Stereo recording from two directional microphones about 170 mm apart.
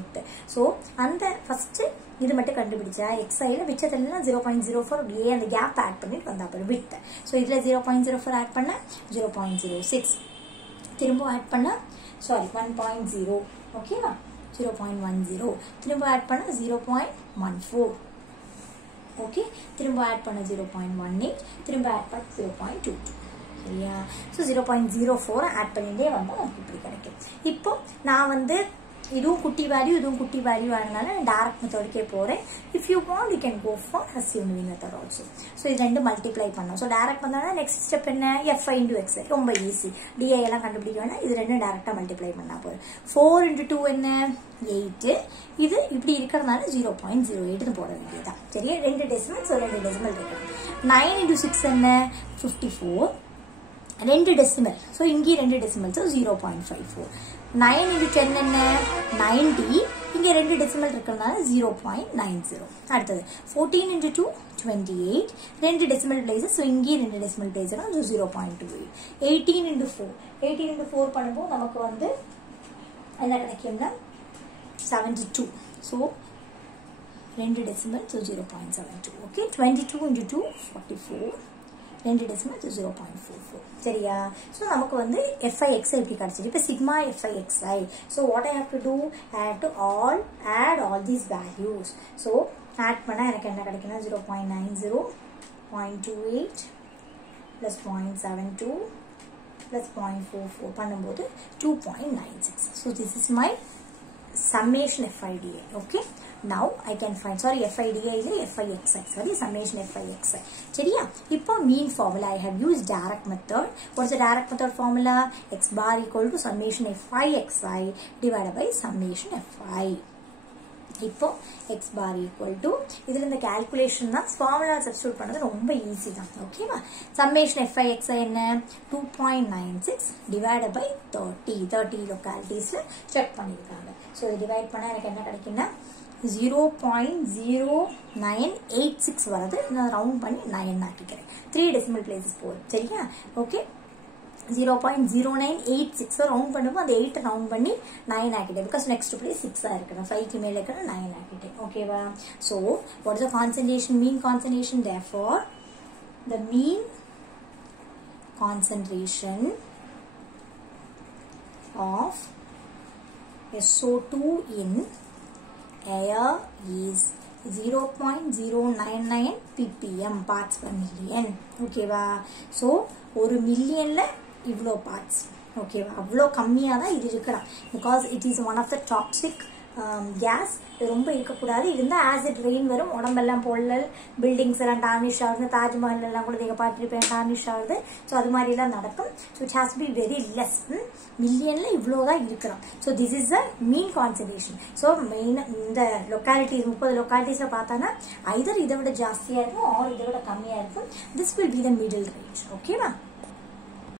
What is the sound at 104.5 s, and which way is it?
A woman's voice, 15° left (ahead or behind).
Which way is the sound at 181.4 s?
15° left (ahead or behind).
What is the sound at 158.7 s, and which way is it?
A woman's voice, 20° left (ahead or behind).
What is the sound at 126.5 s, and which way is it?
A woman's voice, 20° left (ahead or behind).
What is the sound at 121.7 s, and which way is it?
A woman's voice, 25° left (ahead or behind).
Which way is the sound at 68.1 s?
20° left (ahead or behind).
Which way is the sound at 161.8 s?
20° left (ahead or behind).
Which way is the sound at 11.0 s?
25° left (ahead or behind).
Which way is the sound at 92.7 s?
15° left (ahead or behind).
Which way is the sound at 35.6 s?
20° left (ahead or behind).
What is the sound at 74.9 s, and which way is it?
A woman's voice, 20° left (ahead or behind).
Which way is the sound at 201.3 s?
20° left (ahead or behind).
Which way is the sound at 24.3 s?
15° left (ahead or behind).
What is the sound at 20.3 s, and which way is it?
A woman's voice, 30° left (ahead or behind).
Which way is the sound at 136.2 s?
25° left (ahead or behind).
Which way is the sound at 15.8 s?
25° left (ahead or behind).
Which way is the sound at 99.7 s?
20° left (ahead or behind).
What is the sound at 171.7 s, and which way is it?
A woman's voice, 20° left (ahead or behind).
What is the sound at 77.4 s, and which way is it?
A woman's voice, 25° left (ahead or behind).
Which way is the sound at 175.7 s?
20° left (ahead or behind).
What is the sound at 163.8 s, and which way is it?
A woman's voice, 25° left (ahead or behind).